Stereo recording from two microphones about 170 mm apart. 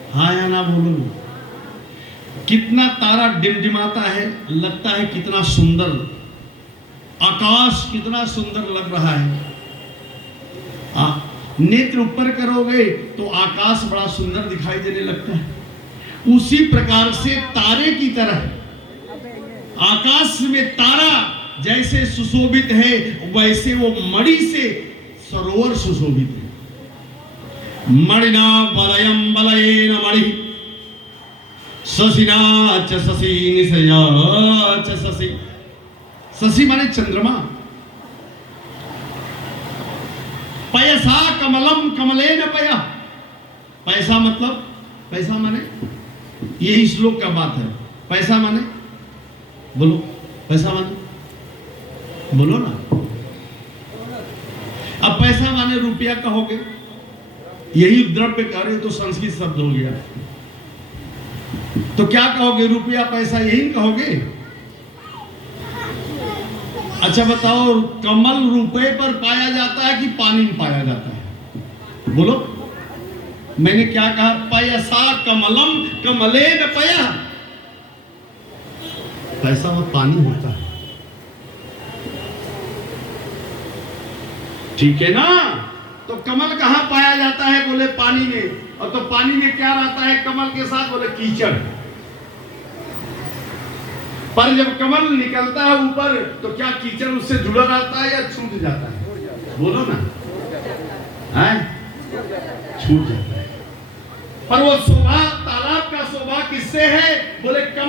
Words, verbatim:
हाँ या ना बोलो। कितना तारा डिमडिमाता है, लगता है कितना सुंदर, आकाश कितना सुंदर लग रहा है। आ, नेत्र ऊपर करोगे तो आकाश बड़ा सुंदर दिखाई देने लगता है। उसी प्रकार से तारे की तरह आकाश में तारा जैसे सुशोभित है, वैसे वो मणि से सरोवर सुशोभित है। मणिना बलयम बलयेन मणि शशिना च शशि निशया च शशि। शशि माने चंद्रमा। पयसा कमलम कमलेन पया। पैसा मतलब, पैसा माने, यही श्लोक का बात है। पैसा माने, बोलो पैसा माने, बोलो ना। अब पैसा माने रुपया कहोगे, यही द्रव्य कह रहे हो तो संस्कृत शब्द हो गया। तो क्या कहोगे, रुपया पैसा यही कहोगे? अच्छा बताओ, कमल रुपए पर पाया जाता है कि पानी में पाया जाता है? बोलो। मैंने क्या कहा? पैसा कमलम कमलेन पया। पैसा में पानी होता है, ठीक है ना? तो कमल कहां पाया जाता है? बोले पानी में। और तो पानी में क्या रहता है कमल के साथ? बोले कीचड़। पर जब कमल निकलता है ऊपर तो क्या कीचड़ उससे जुड़ा रहता है या छूट जाता है? बोलो ना। है? छूट जाता है। पर वो शोभा, तालाब का शोभा किससे है? बोले कमल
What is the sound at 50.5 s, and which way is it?
A man's voice, 40° right (ahead or behind).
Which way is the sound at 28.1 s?
40° right (ahead or behind).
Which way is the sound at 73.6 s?
40° right (ahead or behind).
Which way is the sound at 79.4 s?
50° right (ahead or behind).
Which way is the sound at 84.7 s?
35° right (ahead or behind).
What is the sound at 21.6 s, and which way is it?
A man's voice, 40° right (ahead or behind).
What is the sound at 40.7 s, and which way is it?
A man's voice, 40° right (ahead or behind).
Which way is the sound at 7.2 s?
40° right (ahead or behind).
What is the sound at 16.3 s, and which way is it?
A man's voice, 40° right (ahead or behind).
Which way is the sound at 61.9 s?
40° right (ahead or behind).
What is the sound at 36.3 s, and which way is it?
A man's voice, 40° right (ahead or behind).